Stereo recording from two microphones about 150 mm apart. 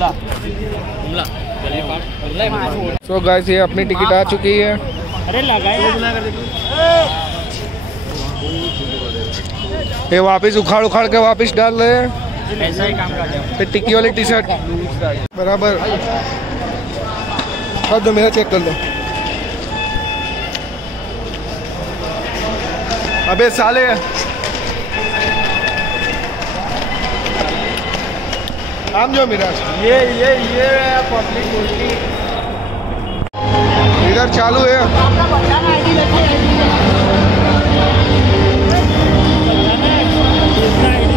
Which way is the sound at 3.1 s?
20° left (ahead or behind).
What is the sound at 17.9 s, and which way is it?
Speech, 25° left (ahead or behind).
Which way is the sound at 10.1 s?
10° right (ahead or behind).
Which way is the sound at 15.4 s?
30° left (ahead or behind).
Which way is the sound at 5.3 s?
45° left (ahead or behind).